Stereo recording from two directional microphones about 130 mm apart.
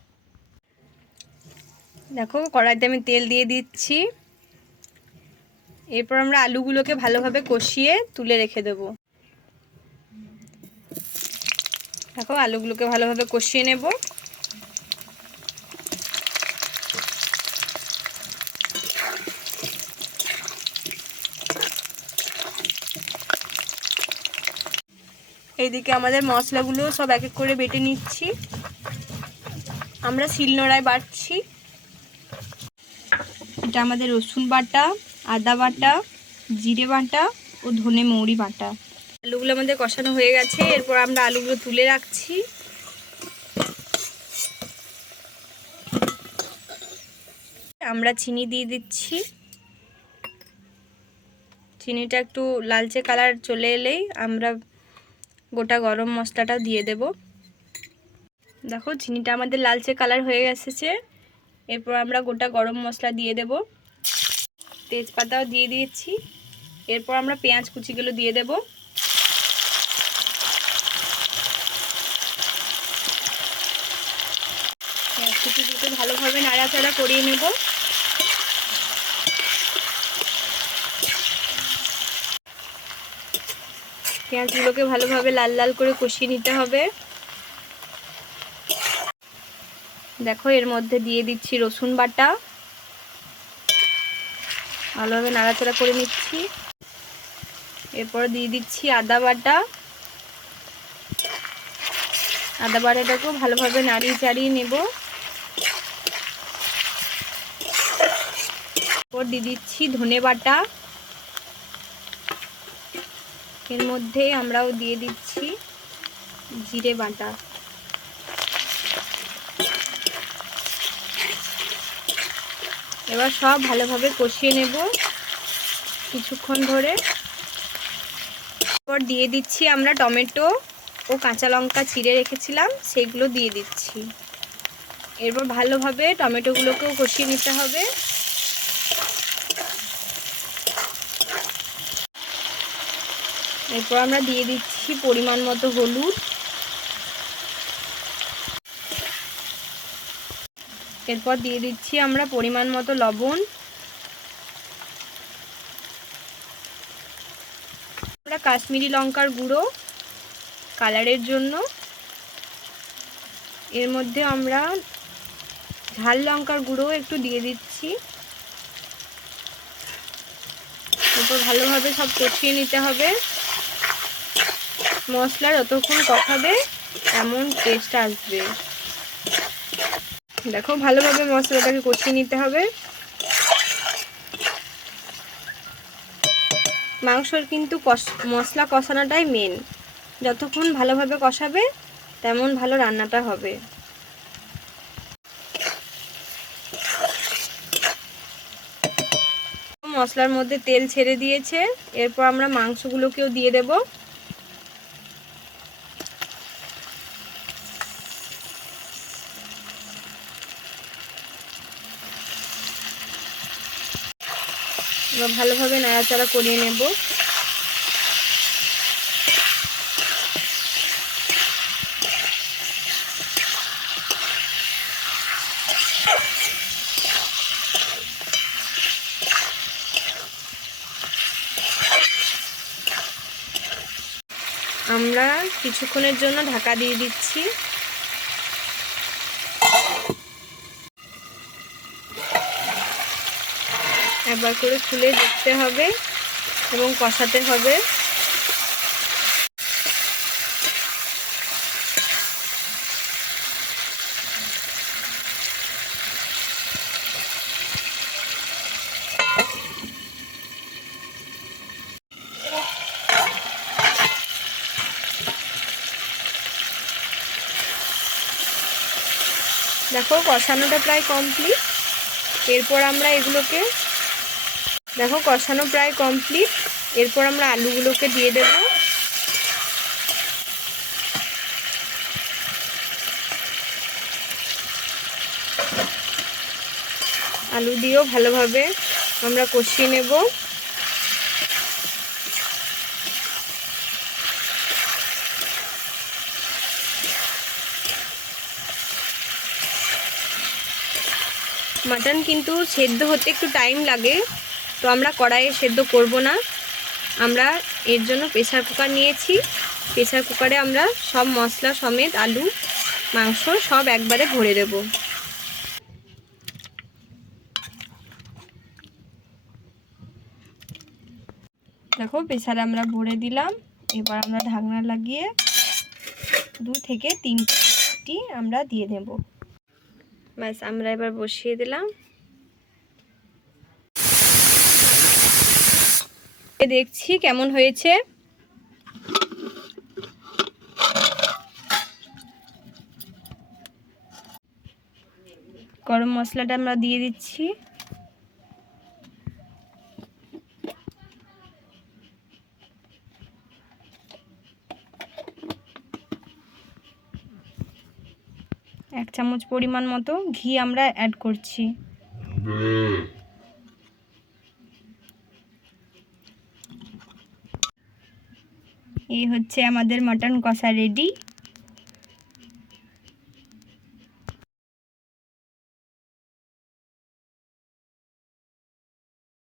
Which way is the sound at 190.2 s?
10° left (ahead or behind).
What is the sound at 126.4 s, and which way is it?
Stir, 5° right (ahead or behind).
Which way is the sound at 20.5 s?
40° right (ahead or behind).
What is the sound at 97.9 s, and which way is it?
Speech, 5° left (ahead or behind).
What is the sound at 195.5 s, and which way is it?
Dog, 15° right (ahead or behind).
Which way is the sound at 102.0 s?
20° right (ahead or behind).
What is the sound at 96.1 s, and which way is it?
Speech, 10° right (ahead or behind).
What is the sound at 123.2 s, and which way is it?
Speech, 5° left (ahead or behind).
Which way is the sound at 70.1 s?
30° right (ahead or behind).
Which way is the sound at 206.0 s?
40° right (ahead or behind).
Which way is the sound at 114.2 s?
15° left (ahead or behind).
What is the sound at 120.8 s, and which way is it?
Water, 5° right (ahead or behind).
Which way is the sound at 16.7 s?
30° right (ahead or behind).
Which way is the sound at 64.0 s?
10° right (ahead or behind).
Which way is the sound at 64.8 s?
25° left (ahead or behind).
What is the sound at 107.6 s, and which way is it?
Dishes, 20° right (ahead or behind).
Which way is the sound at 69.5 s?
15° right (ahead or behind).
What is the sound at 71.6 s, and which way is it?
Frying, 15° right (ahead or behind).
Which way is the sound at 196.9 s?
35° right (ahead or behind).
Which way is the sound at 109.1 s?
10° left (ahead or behind).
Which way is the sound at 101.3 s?
10° right (ahead or behind).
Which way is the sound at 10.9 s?
35° right (ahead or behind).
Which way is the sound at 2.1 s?
15° left (ahead or behind).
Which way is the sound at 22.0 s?
35° right (ahead or behind).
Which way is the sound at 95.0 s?
Centre (ahead or behind).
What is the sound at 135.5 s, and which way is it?
Speech, 20° left (ahead or behind).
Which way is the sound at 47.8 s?
5° left (ahead or behind).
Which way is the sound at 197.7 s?
15° right (ahead or behind).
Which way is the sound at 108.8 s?
15° right (ahead or behind).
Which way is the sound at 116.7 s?
10° left (ahead or behind).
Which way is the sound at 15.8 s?
35° right (ahead or behind).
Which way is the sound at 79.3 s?
10° right (ahead or behind).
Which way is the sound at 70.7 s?
10° right (ahead or behind).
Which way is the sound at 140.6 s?
20° right (ahead or behind).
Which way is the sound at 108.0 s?
40° right (ahead or behind).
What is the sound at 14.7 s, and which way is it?
Boiling, 70° right (ahead or behind).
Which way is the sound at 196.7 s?
20° right (ahead or behind).